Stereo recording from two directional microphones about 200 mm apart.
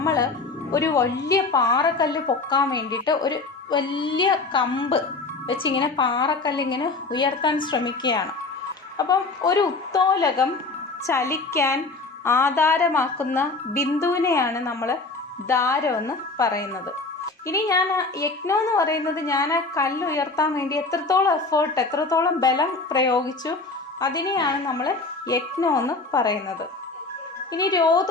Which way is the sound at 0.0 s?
20° left (ahead or behind).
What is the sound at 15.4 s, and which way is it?
A woman's voice, 15° left (ahead or behind).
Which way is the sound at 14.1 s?
15° left (ahead or behind).